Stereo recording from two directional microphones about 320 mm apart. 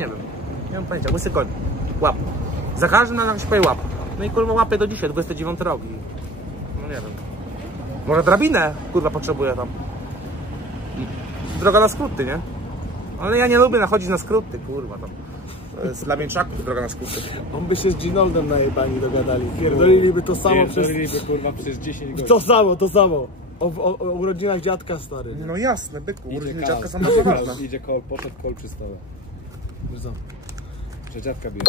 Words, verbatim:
Ja bym powiedział, łysy koń, łap. Za każdym razem się powie łap. No i kurwa łapie do dzisiaj, dwudziestej dziewiątej rogi. No nie wiem. Może drabinę kurwa potrzebuje tam. Droga na skróty, nie? Ale ja nie lubię nachodzić na skróty, kurwa tam. To jest dla mięczaków droga na skróty. On by się z Ginoldem na jej pani dogadali. Pierdoliliby to samo Pierdoliliby, przez... kurwa przez dziesięć godzin. To samo, to samo. O, o, o urodzinach dziadka, stary. No jasne, byku. Urodziny dziadka są bardzo ważne. Idzie koło, poszedł koło przy stole. Wiesz co? Że dziadka bije.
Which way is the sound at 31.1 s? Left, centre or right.
Left.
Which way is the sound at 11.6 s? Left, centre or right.
Centre.